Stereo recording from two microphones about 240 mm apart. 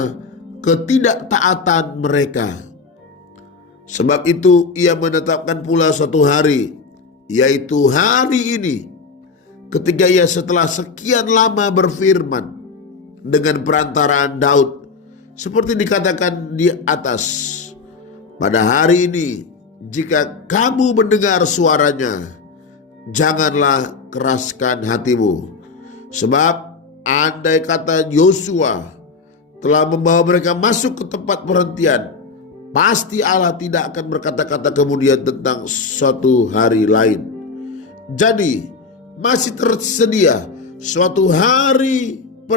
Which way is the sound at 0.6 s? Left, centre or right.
Left.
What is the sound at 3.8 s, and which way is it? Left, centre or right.
Speech, left.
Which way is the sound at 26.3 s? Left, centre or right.
Left.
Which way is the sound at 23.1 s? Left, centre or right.
Left.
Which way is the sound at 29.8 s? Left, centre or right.
Left.